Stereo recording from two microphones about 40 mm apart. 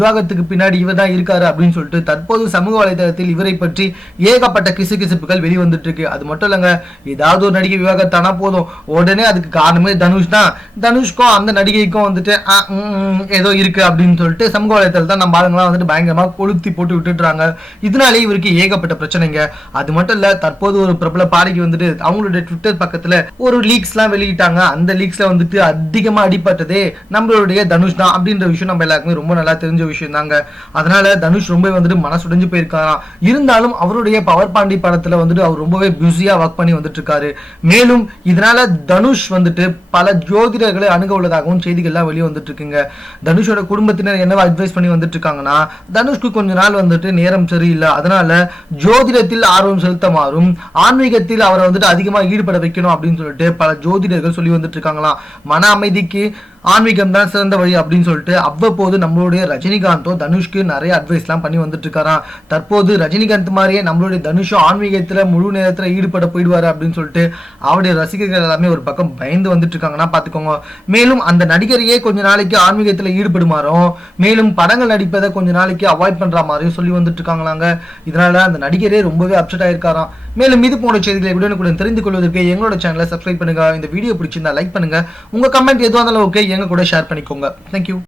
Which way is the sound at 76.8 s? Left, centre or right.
Centre.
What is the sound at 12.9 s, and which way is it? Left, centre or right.
Mantra, right.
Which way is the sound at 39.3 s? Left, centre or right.
Centre.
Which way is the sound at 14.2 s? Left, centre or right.
Centre.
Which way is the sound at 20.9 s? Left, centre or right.
Centre.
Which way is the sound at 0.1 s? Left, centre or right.
Centre.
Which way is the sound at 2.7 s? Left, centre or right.
Centre.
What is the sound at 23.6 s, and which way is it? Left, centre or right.
Speech, right.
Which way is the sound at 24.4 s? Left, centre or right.
Centre.